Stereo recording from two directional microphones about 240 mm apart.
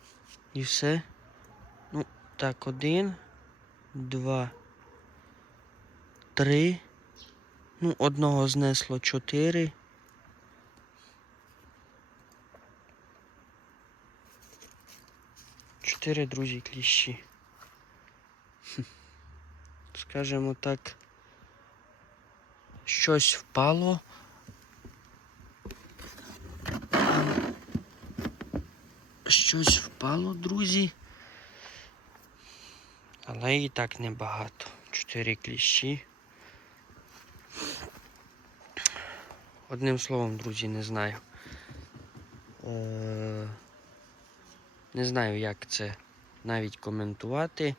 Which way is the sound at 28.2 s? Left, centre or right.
Centre.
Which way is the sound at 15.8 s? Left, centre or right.
Centre.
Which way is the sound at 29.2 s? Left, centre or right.
Left.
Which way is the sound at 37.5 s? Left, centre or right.
Centre.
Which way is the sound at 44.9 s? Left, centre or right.
Centre.